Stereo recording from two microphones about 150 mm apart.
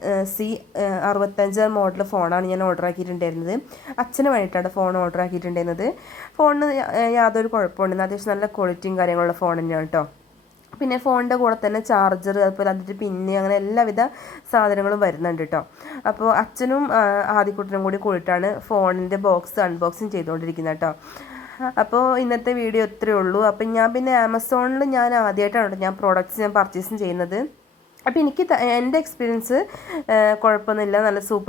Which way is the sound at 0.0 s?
25° left (ahead or behind).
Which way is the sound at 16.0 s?
20° left (ahead or behind).